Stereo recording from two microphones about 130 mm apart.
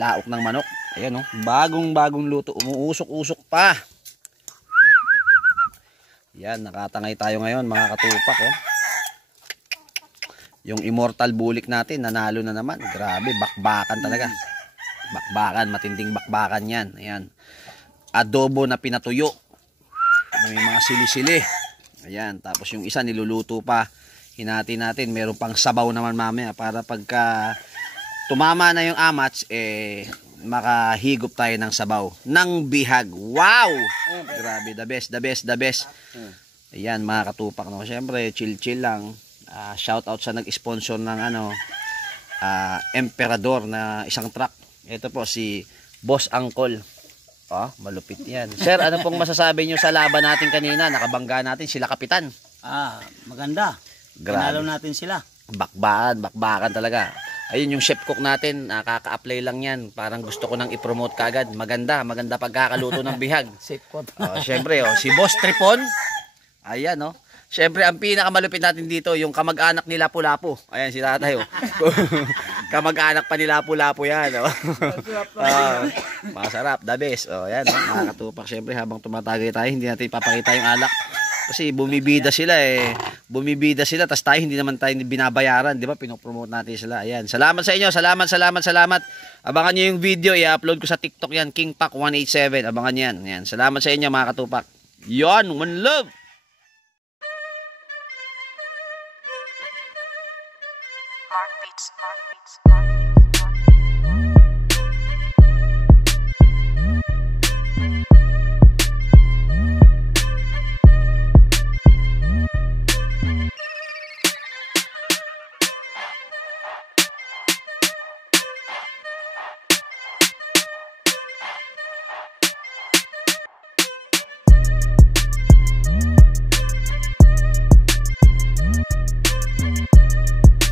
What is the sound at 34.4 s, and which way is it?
Speech, centre (ahead or behind).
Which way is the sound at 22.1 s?
Centre (ahead or behind).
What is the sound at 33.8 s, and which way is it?
Chicken, 30° right (ahead or behind).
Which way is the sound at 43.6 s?
Centre (ahead or behind).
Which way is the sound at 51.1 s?
5° left (ahead or behind).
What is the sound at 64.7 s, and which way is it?
Speech, 5° left (ahead or behind).